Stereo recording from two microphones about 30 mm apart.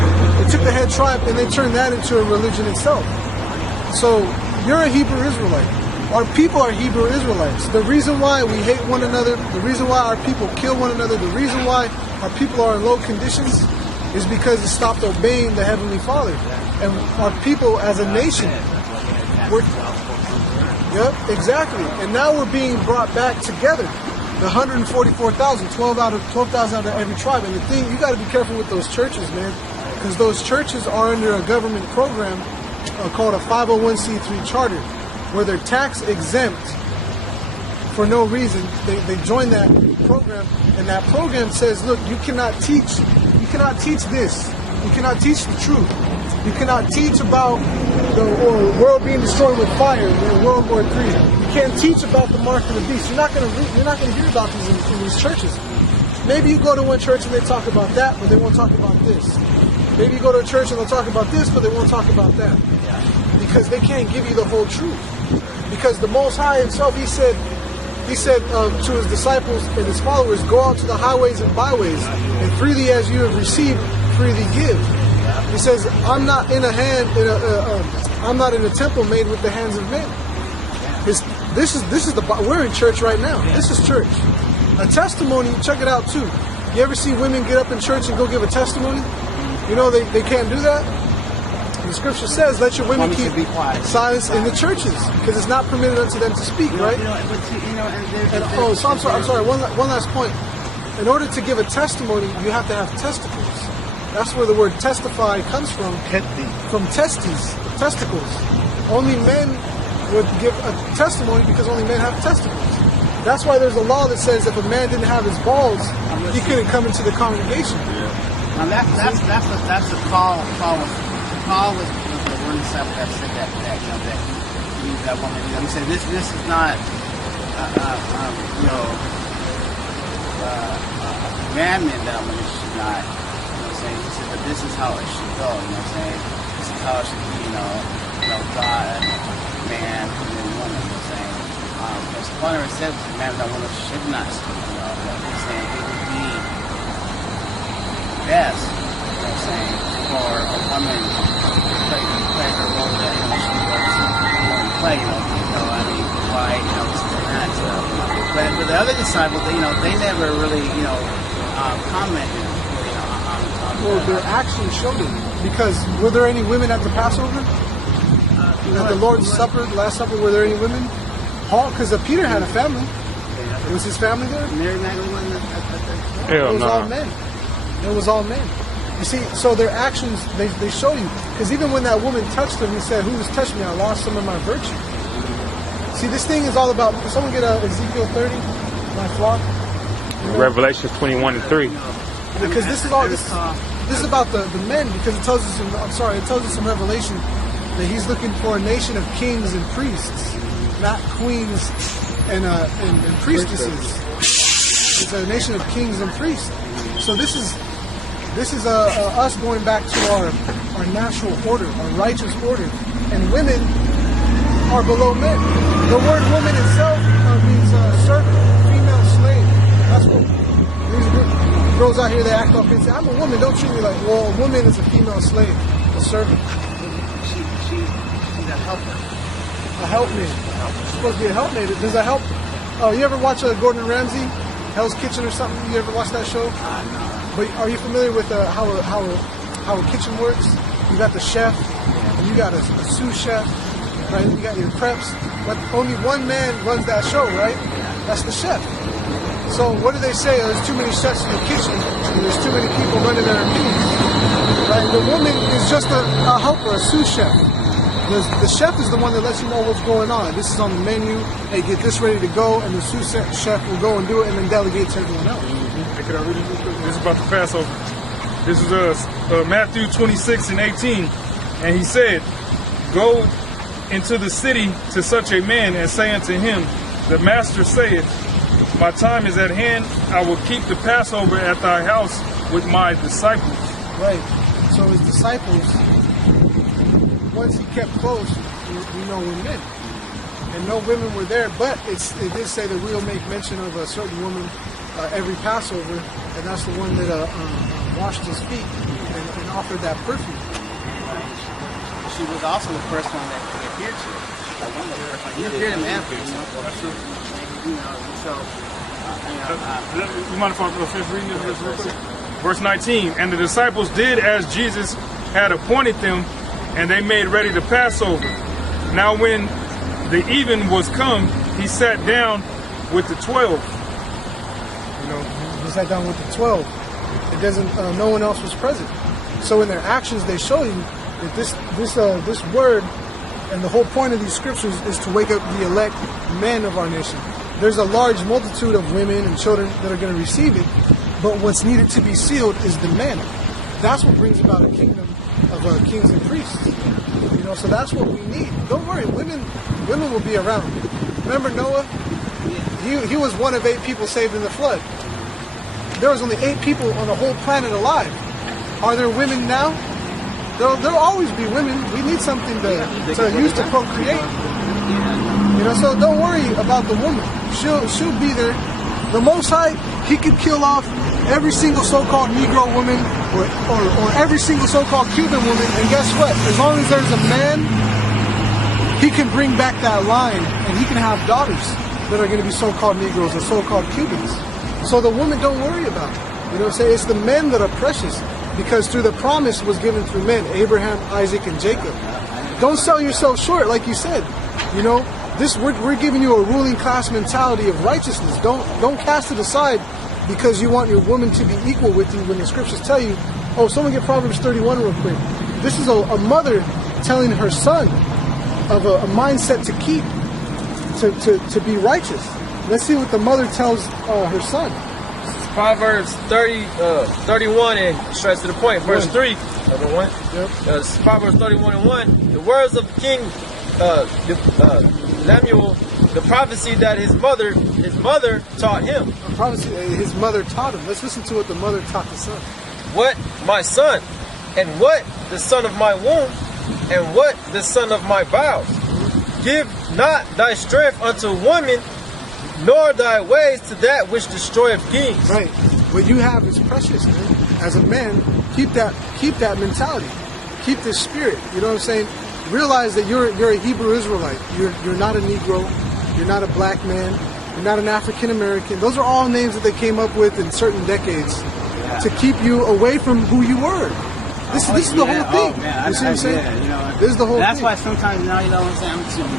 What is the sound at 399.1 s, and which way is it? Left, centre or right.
Speech, centre.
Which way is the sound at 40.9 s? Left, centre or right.
Centre.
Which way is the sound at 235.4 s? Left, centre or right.
Centre.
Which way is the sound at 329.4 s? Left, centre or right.
Centre.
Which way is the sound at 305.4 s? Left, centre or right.
Centre.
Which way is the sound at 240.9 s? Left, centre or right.
Centre.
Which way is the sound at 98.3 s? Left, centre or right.
Centre.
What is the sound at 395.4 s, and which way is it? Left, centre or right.
Speech, centre.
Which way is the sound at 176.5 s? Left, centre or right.
Centre.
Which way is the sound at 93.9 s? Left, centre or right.
Centre.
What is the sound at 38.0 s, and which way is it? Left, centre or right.
Speech, centre.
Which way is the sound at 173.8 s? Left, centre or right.
Centre.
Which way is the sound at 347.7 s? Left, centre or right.
Centre.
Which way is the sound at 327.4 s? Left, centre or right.
Centre.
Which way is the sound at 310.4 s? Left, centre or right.
Right.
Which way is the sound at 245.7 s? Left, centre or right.
Centre.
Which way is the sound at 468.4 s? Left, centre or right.
Centre.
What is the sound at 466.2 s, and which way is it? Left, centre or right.
Speech, centre.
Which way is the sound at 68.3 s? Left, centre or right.
Centre.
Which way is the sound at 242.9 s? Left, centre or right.
Centre.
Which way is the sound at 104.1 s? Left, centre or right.
Centre.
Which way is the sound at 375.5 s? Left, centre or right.
Centre.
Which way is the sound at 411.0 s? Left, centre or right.
Centre.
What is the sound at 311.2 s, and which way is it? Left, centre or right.
Speech, centre.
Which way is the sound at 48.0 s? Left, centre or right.
Centre.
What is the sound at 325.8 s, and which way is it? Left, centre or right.
Speech, centre.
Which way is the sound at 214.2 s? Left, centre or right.
Centre.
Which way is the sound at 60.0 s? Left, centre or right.
Centre.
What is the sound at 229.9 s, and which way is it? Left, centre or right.
Speech, right.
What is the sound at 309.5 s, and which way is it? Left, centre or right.
Speech, centre.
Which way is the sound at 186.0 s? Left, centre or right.
Centre.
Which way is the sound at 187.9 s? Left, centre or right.
Centre.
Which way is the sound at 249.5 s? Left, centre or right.
Centre.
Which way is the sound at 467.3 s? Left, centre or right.
Left.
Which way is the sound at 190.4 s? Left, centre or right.
Right.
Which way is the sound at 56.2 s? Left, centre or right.
Centre.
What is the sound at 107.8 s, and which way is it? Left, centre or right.
Speech, centre.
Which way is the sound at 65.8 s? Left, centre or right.
Centre.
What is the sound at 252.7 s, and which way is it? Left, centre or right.
Speech, centre.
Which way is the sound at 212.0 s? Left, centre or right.
Centre.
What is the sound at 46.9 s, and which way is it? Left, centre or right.
Vehicle, centre.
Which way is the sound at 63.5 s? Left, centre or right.
Centre.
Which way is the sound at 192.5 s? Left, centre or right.
Centre.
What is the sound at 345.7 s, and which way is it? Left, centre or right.
Speech, centre.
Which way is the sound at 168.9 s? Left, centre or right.
Centre.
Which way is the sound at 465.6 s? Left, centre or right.
Centre.